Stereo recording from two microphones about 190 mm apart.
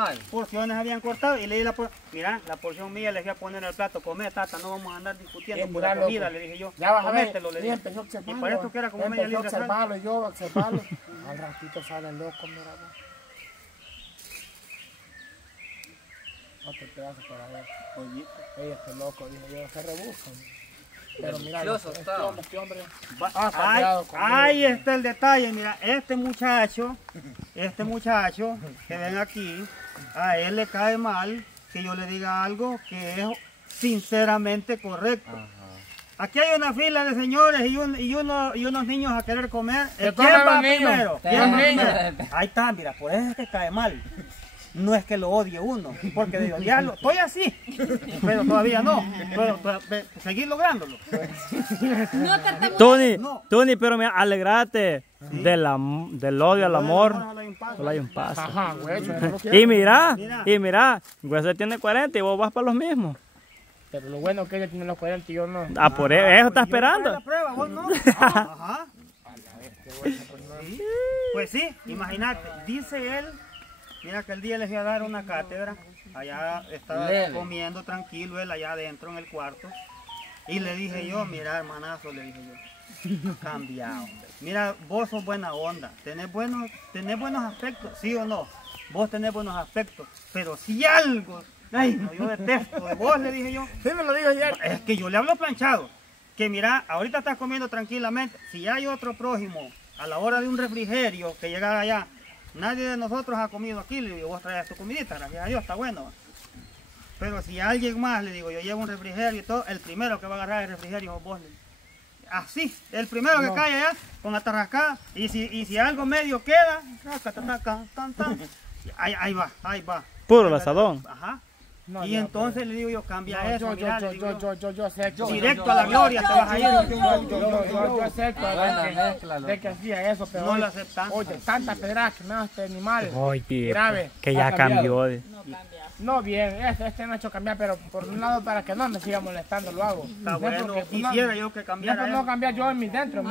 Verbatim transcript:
Porciones habían cortado y le di la por... Mira, la porción mía le dije a poner en el plato, comer, tata, no vamos a andar discutiendo por la comida, le dije yo. Ya vas a ver, le dije. Y por esto que era como media libra de sal. Observarlo, yo observarlo. Al ratito sale loco, mira. Otro pedazo para ver. Oye, ella está loco, dije yo, se rebuscan. Pero mira, este hombre, este hombre ah, ahí está el detalle, mira, este muchacho, este muchacho que ven aquí, a él le cae mal que yo le diga algo que es sinceramente correcto. Ajá. Aquí hay una fila de señores y, un, y, uno, y unos niños a querer comer. ¿Quién va primero? ¿Quién va primero? Ahí está, mira, por eso es que cae mal. No es que lo odie uno, porque digo, ya lo, estoy así, pero todavía no, pero, pero, pero seguir lográndolo. No, Tony, no. Tony, pero me alegrate ¿sí? de la, del odio al amor, solo hay un paso. Ajá, güey, no y mira, mira, y mira, güey, tiene cuarenta y vos vas para los mismos. Pero lo bueno es que ella tiene los cuarenta y yo no. Ah, por eso, eso está esperando. La prueba, vos no. Ajá. Pues sí, imagínate, dice él. Mira que el día les voy a dar una cátedra, allá estaba Lele. comiendo tranquilo él allá adentro en el cuarto y le dije yo, mira hermanazo, le dije yo, cambia hombre, mira vos sos buena onda, tenés buenos, tenés buenos aspectos, sí o no, vos tenés buenos aspectos, pero si algo, ay, no, yo detesto de vos, le dije yo, sí me lo digo ayer, es que yo le hablo planchado, que mira, ahorita estás comiendo tranquilamente, si hay otro prójimo a la hora de un refrigerio que llega allá, nadie de nosotros ha comido aquí, le digo, vos traes tu comidita, gracias a Dios, está bueno. Pero si alguien más, le digo, yo llevo un refrigerio y todo, el primero que va a agarrar el refrigerio es vos. Así, el primero que no. cae allá, con la tarrascada, y si, y si algo medio queda, ahí, ahí va, ahí va. Puro lazadón. Ajá. No, y no, entonces pero... le digo yo, cambia no, eso, yo, mirá, yo, yo, yo, yo, yo acepto. Directo yo, a la gloria yo, te yo, vas a ir. Yo, yo, yo, yo, yo, yo acepto bueno, de que hacía eso, pero no lo aceptan. Oye, tanta pedra que me da este animal. Oye, grave. Que ya cambió. De... No cambia. No, bien, este, este no ha hecho cambiar, pero por un lado para que no me siga molestando lo hago. Está bueno, quisiera yo que cambiara. No cambiar yo en mi dentro.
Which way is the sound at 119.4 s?
Centre (ahead or behind).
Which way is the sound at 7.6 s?
15° right (ahead or behind).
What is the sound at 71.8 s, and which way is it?
A man's voice, 10° left (ahead or behind).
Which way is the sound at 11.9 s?
20° right (ahead or behind).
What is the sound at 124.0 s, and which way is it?
Speech, 5° right (ahead or behind).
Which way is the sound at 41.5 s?
5° right (ahead or behind).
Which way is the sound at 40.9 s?
10° left (ahead or behind).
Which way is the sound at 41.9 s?
25° right (ahead or behind).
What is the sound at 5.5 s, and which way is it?
Speech, 20° right (ahead or behind).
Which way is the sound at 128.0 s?
5° right (ahead or behind).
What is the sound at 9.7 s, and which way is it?
Speech, 15° right (ahead or behind).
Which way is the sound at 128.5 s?
20° right (ahead or behind).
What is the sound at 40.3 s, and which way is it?
A man's voice, 5° right (ahead or behind).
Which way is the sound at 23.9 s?
5° left (ahead or behind).